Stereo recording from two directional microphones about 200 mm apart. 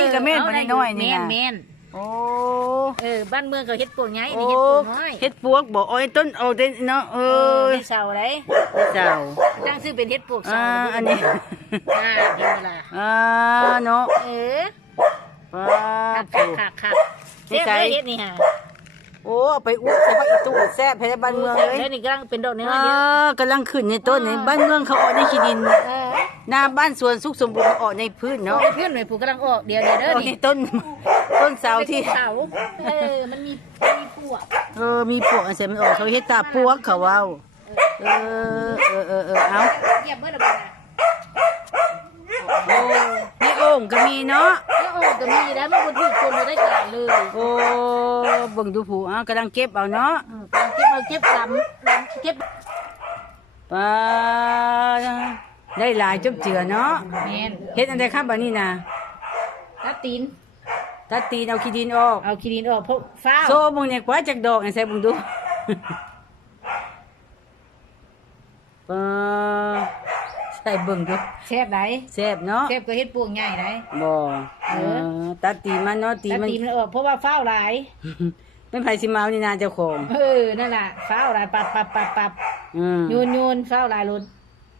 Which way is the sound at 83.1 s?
50° right (ahead or behind).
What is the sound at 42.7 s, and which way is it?
Dog, 30° right (ahead or behind).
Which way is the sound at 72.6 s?
45° right (ahead or behind).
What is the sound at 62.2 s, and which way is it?
A woman's voice, 40° right (ahead or behind).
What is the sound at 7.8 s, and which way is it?
Speech, 35° right (ahead or behind).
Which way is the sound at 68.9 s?
5° left (ahead or behind).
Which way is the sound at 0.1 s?
5° left (ahead or behind).